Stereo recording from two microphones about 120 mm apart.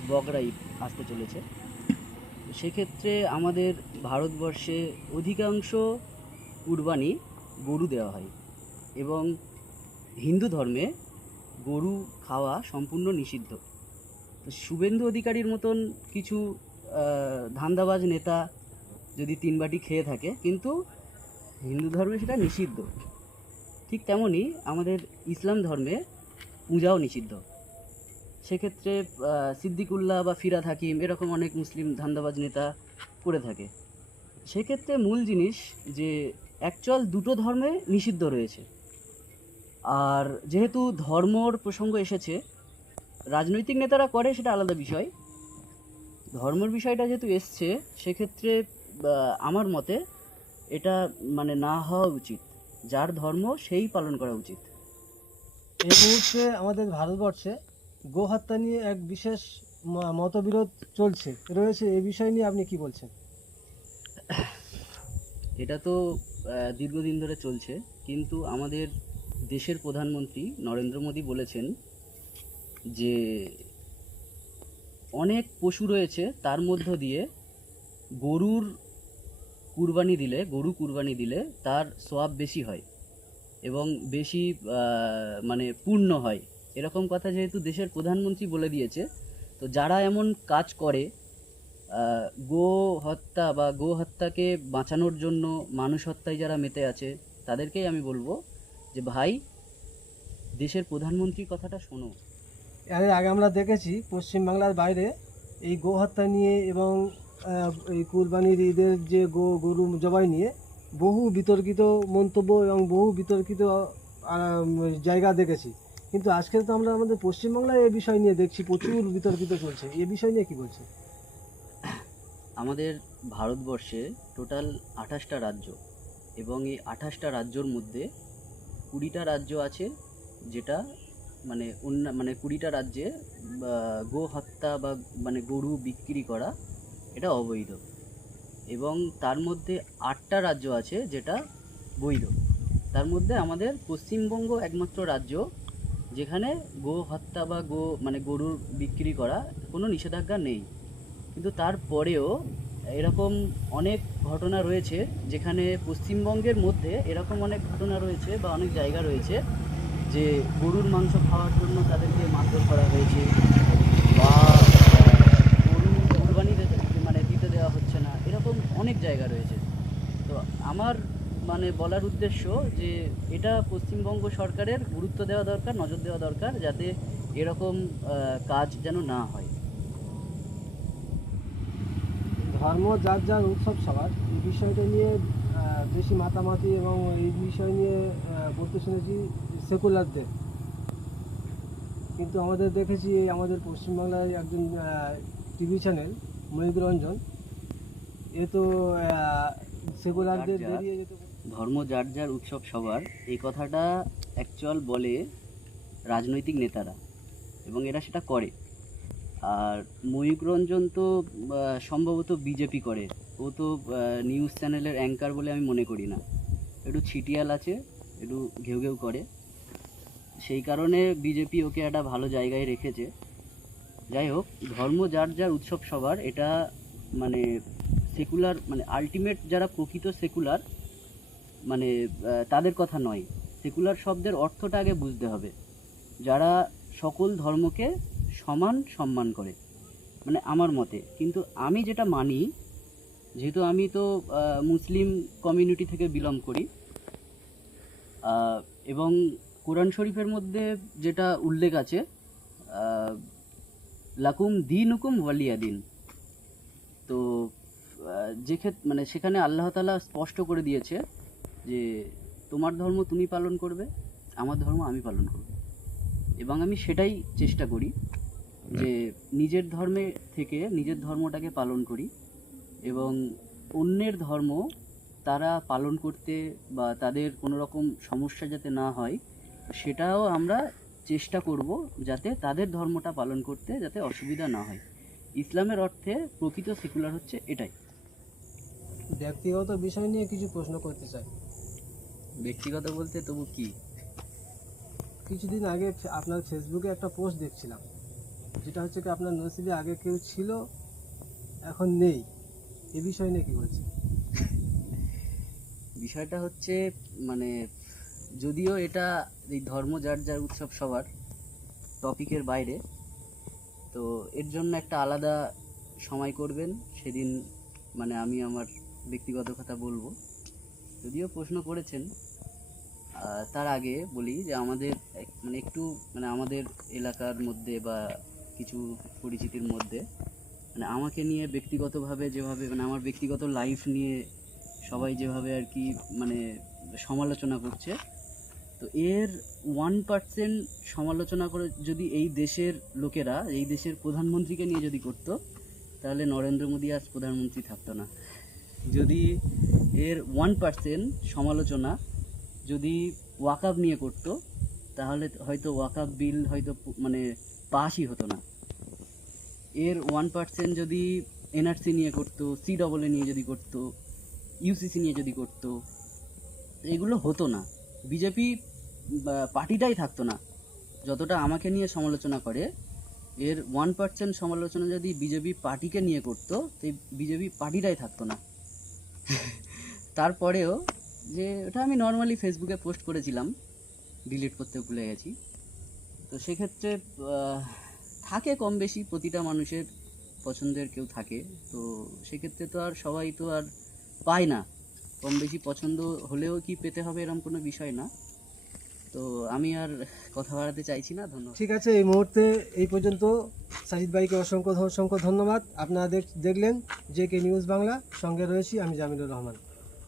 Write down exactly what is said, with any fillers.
বকরা ঈদ আসতে চলেছে। সেক্ষেত্রে আমাদের ভারতবর্ষে অধিকাংশ কুরবানি গরু দেওয়া হয় এবং হিন্দু ধর্মে গরু খাওয়া সম্পূর্ণ নিষিদ্ধ। শুভেন্দু অধিকারীর মতন কিছু ধান্দাবাজ নেতা যদি তিন বাটি খেয়ে থাকে, কিন্তু হিন্দু ধর্মে সেটা নিষিদ্ধ। ঠিক তেমনই আমাদের ইসলাম ধর্মে পূজাও নিষিদ্ধ। সেক্ষেত্রে সিদ্দিকুল্লাহ বা ফিরাদ হাকিম এরকম অনেক মুসলিম ধান্দাবাজ নেতা করে থাকে। সেক্ষেত্রে মূল জিনিস যে অ্যাকচুয়াল দুটো ধর্মে নিষিদ্ধ রয়েছে। আর যেহেতু ধর্মর প্রসঙ্গ এসেছে, রাজনৈতিক নেতারা করে সেটা আলাদা বিষয়, ধর্মের বিষয়টা যেহেতু এসছে সেক্ষেত্রে আমার মতে এটা মানে না হওয়া উচিত। যার ধর্ম সেই পালন করা উচিত। এই মুহূর্তে আমাদের ভারতবর্ষে গো হত্যা নিয়ে এক বিশেষ মতবিরোধ চলছে রয়েছে, এই বিষয় নিয়ে আপনি কি বলছেন? এটা তো দীর্ঘদিন ধরে চলছে, কিন্তু আমাদের দেশের প্রধানমন্ত্রী নরেন্দ্র মোদী বলেছেন যে অনেক পশু রয়েছে, তার মধ্য দিয়ে গরুর কুরবানি দিলে গরু কুরবানি দিলে তার সওয়াব বেশি হয় এবং বেশি মানে পূর্ণ হয়। এরকম কথা যেহেতু দেশের প্রধানমন্ত্রী বলে দিয়েছে, তো যারা এমন কাজ করে গো হত্যা বা গো হত্যাকে বাঁচানোর জন্য মানুষ হত্যায় যারা মেতে আছে, তাদেরকেই আমি বলবো যে ভাই, দেশের প্রধানমন্ত্রীর কথাটা শোনো। এর আগে আমরা দেখেছি পশ্চিমবাংলার বাইরে এই গো হত্যা নিয়ে এবং এই কুরবানির ঈদের যে গো গরু জবাই নিয়ে বহু বিতর্কিত মন্তব্য এবং বহু বিতর্কিত জায়গা দেখেছি, কিন্তু আজকে তো আমরা আমাদের পশ্চিমবাংলায় এই বিষয় নিয়ে দেখছি প্রচুর বিতর্কিত চলছে। এই বিষয় নিয়ে কি বলছে? আমাদের ভারতবর্ষে টোটাল আঠাশটা রাজ্য এবং এই আঠাশটা রাজ্যর মধ্যে কুড়িটা রাজ্য আছে যেটা মানে অন্য মানে কুড়িটা রাজ্যে গো হত্যা বা মানে গরু বিক্রি করা এটা অবৈধ, এবং তার মধ্যে আটটা রাজ্য আছে যেটা বৈধ। তার মধ্যে আমাদের পশ্চিমবঙ্গ একমাত্র রাজ্য যেখানে গো হত্যা বা গো মানে গরুর বিক্রি করা কোনো নিষেধাজ্ঞা নেই। কিন্তু তারপরেও এরকম অনেক ঘটনা রয়েছে যেখানে পশ্চিমবঙ্গের মধ্যে এরকম অনেক ঘটনা রয়েছে বা অনেক জায়গা রয়েছে যে গরুর মাংস খাওয়ার জন্য তাদেরকে মারধর করা হয়েছে বা গরু কুরবানি মানে দিতে দেওয়া হচ্ছে না, এরকম অনেক জায়গা রয়েছে। তো আমার মানে বলার উদ্দেশ্য যে এটা পশ্চিমবঙ্গ সরকারের গুরুত্ব দেওয়া দরকার, নজর দেওয়া দরকার, যাতে এরকম কাজ যেন না হয়। ধর্ম যার যার উৎসব সবার, এই বিষয়টা নিয়ে বেশি মাতামাতি এবং এই বিষয় নিয়ে বলতে শুনেছি সেকুলারদের, কিন্তু আমাদের দেখেছি আমাদের পশ্চিমবাংলায় একজন টিভি চ্যানেল মহিবুর রঞ্জন, এ তো সেকুলারদের বেরিয়ে যেতে। ধর্ম যার যার উৎসব সবার এই কথাটা অ্যাকচুয়াল বলে রাজনৈতিক নেতারা এবং এরা সেটা করে। আর মহিবুর রঞ্জন তো সম্ভবত বিজেপি করে, ও তো নিউজ চ্যানেলের অ্যাঙ্কার বলে আমি মনে করি না, একটু ছিটিয়াল আছে, একটু ঘেউ ঘেউ করে, সেই কারণে বিজেপি ওকে একটা ভালো জায়গায় রেখেছে। যাই হোক, ধর্ম যার যার উৎসব সবার, এটা মানে সেকুলার মানে আলটিমেট যারা প্রকৃত সেকুলার মানে তাদের কথা নয়। সেকুলার শব্দের অর্থটা আগে বুঝতে হবে। যারা সকল ধর্মকে সমান সম্মান করে, মানে আমার মতে। কিন্তু আমি যেটা মানি, যেহেতু আমি তো মুসলিম কমিউনিটি থেকে বিলং করি, এবং কোরআন শরীফের মধ্যে যেটা উল্লেখ আছে লাকুম দীনুকুম ওয়ালিয়া দিন, তো যে ক্ষেত্রে মানে সেখানে আল্লাহ তাআলা স্পষ্ট করে দিয়েছে যে তোমার ধর্ম তুমি পালন করবে, আমার ধর্ম আমি পালন করব। এবং আমি সেটাই চেষ্টা করি যে নিজের ধর্মে থেকে নিজের ধর্মটাকে পালন করি, এবং অন্যের ধর্ম তারা পালন করতে বা তাদের কোনো রকম সমস্যা যাতে না হয় সেটাও আমরা চেষ্টা করব, যাতে তাদের ধর্মটা পালন করতে যাতে অসুবিধা না হয়। ইসলামের অর্থে প্রকৃত সেকুলার হচ্ছে এটাই। ব্যক্তিগত বিষয় নিয়ে কিছু প্রশ্ন করতে চাই। ব্যক্তিগত বলতে তবু কি? কিছুদিন আগে আপনার ফেসবুকে একটা পোস্ট দেখছিলাম, যেটা হচ্ছে কি আপনার নসিবে আগে কেউ ছিল এখন নেই, এ বিষয় নিয়ে কি বলছেন? বিষয়টা হচ্ছে মানে যদিও এটা এই ধর্ম যার যার উৎসব সবার টপিকের বাইরে, তো এর জন্য একটা আলাদা সময় করবেন, সেদিন মানে আমি আমার ব্যক্তিগত কথা বলবো। যদিও প্রশ্ন করেছেন, তার আগে বলি যে আমাদের মানে একটু মানে আমাদের এলাকার মধ্যে বা কিছু পরিচিতির মধ্যে মানে আমাকে নিয়ে ব্যক্তিগতভাবে যেভাবে মানে আমার ব্যক্তিগত লাইফ নিয়ে সবাই যেভাবে আর কি মানে সমালোচনা করছে, তো এর ওয়ান পার্সেন্ট সমালোচনা করে যদি এই দেশের লোকেরা এই দেশের প্রধানমন্ত্রীকে নিয়ে যদি করতো, তাহলে নরেন্দ্র মোদী আজ প্রধানমন্ত্রী থাকতো না। যদি এর ওয়ান পার্সেন্ট সমালোচনা যদি ওয়াকাব নিয়ে করতো, তাহলে হয়তো ওয়াকাব বিল হয়তো মানে পাসই হতো না। এর ওয়ান পার্সেন্ট যদি এনআরসি নিয়ে করতো, সি ডবল এ নিয়ে যদি করতো, ইউসিসি নিয়ে যদি করতো, এগুলো হতো না, বিজেপি পার্টিটাই থাকতো না। যতটা আমাকে নিয়ে সমালোচনা করে, এর ওয়ান পার্সেন্ট সমালোচনা যদি বিজেপি পার্টিকে নিয়ে করতো, তো বিজেপি পার্টিটাই থাকতো না। তারপরেও যে ওটা আমি নর্মালি ফেসবুকে পোস্ট করেছিলাম, ডিলিট করতে ভুলে গেছি। তো সেক্ষেত্রে থাকে কম বেশি প্রতিটা মানুষের পছন্দের কেউ থাকে, তো সেক্ষেত্রে তো আর সবাই তো আর পায় না। কম বেশি পছন্দ হলেও কি পেতে হবে এরকম কোনো বিষয় না। তো আমি আর কথা বাড়াতে চাইছি না, ধন্যবাদ। ঠিক আছে, এই মুহূর্তে এই পর্যন্ত। সাজিদ ভাইকে অসংখ্য অসংখ্য ধন্যবাদ। আপনারা দেখলেন জে কে নিউজ বাংলা, সঙ্গে রয়েছি আমি জামিলুর রহমান।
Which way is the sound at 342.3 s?
20° right (ahead or behind).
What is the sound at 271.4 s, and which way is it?
Speech, 5° left (ahead or behind).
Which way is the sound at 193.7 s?
70° left (ahead or behind).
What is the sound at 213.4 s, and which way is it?
Speech, 10° left (ahead or behind).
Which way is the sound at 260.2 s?
10° left (ahead or behind).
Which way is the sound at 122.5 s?
10° left (ahead or behind).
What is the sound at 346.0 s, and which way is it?
Speech, 15° right (ahead or behind).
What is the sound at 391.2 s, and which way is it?
Speech, 15° right (ahead or behind).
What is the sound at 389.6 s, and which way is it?
Speech, 15° right (ahead or behind).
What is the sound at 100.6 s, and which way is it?
Speech, 15° left (ahead or behind).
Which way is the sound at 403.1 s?
10° left (ahead or behind).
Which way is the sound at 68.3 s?
15° left (ahead or behind).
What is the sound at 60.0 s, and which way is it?
Speech, 65° left (ahead or behind).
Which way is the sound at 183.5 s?
65° left (ahead or behind).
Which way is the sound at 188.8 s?
65° left (ahead or behind).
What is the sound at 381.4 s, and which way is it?
Speech, 10° right (ahead or behind).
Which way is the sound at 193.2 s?
45° left (ahead or behind).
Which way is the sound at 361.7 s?
15° right (ahead or behind).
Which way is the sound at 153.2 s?
20° left (ahead or behind).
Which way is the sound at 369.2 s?
10° right (ahead or behind).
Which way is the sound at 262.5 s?
15° left (ahead or behind).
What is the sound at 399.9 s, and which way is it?
Speech, 15° right (ahead or behind).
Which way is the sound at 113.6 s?
65° left (ahead or behind).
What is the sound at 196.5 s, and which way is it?
Speech, 60° left (ahead or behind).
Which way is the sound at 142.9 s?
10° left (ahead or behind).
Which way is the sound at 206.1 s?
10° left (ahead or behind).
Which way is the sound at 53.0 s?
35° left (ahead or behind).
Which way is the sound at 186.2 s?
45° left (ahead or behind).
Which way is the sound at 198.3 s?
60° left (ahead or behind).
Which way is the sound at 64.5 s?
10° right (ahead or behind).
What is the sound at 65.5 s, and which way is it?
Speech, 15° left (ahead or behind).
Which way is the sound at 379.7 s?
15° right (ahead or behind).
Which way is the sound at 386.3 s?
5° right (ahead or behind).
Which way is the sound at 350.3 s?
10° left (ahead or behind).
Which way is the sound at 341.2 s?
15° left (ahead or behind).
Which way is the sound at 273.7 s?
20° left (ahead or behind).